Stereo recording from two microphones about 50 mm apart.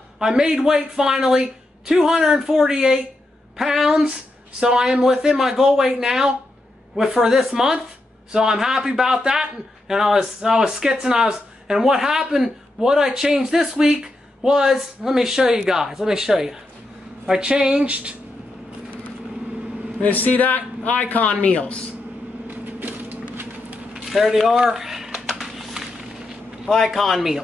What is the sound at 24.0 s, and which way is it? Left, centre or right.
Speech, centre.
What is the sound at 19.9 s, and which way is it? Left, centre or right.
A man's voice, left.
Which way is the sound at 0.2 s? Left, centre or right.
Centre.